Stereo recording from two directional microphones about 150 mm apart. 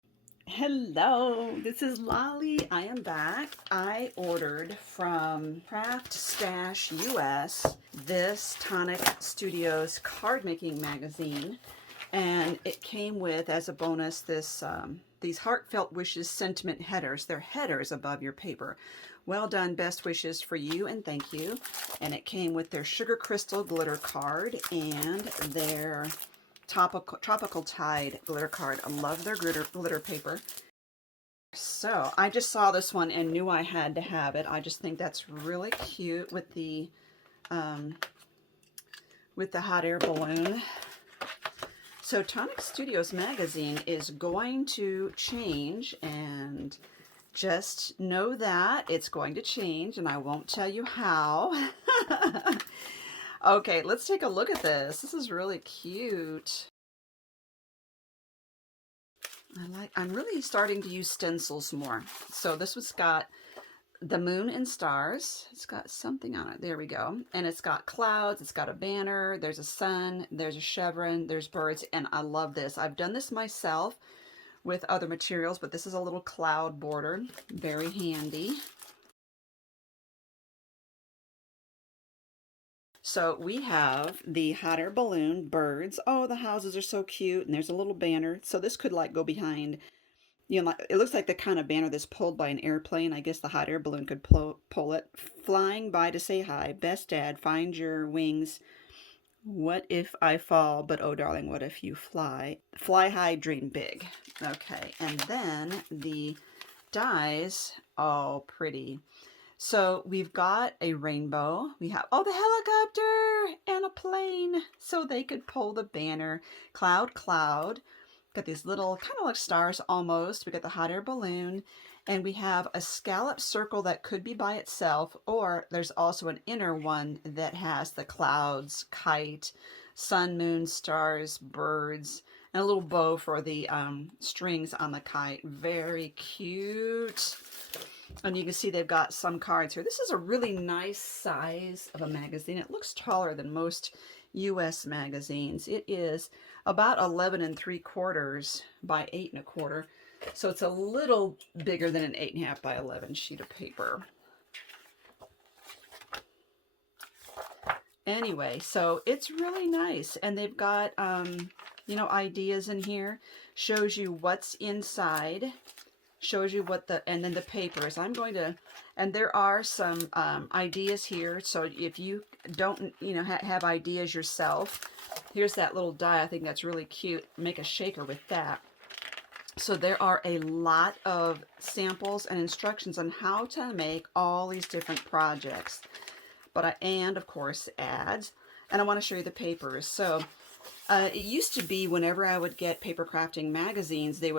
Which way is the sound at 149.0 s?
40° left (ahead or behind).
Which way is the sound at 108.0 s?
25° left (ahead or behind).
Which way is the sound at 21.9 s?
25° left (ahead or behind).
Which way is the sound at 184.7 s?
15° left (ahead or behind).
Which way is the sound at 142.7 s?
35° left (ahead or behind).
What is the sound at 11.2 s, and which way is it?
Speech, 40° left (ahead or behind).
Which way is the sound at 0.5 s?
40° left (ahead or behind).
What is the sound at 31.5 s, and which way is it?
Speech, 25° left (ahead or behind).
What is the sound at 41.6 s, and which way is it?
Speech, 30° left (ahead or behind).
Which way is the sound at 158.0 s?
35° left (ahead or behind).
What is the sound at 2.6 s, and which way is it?
Speech, 40° left (ahead or behind).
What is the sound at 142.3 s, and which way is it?
Speech, 55° left (ahead or behind).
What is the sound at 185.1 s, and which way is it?
Speech, 30° left (ahead or behind).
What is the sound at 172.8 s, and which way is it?
Speech, 20° left (ahead or behind).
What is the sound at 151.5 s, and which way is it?
Speech, 90° left.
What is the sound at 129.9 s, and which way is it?
Speech, 30° left (ahead or behind).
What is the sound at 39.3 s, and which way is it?
Speech, 25° left (ahead or behind).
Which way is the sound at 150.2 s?
90° left.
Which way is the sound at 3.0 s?
20° left (ahead or behind).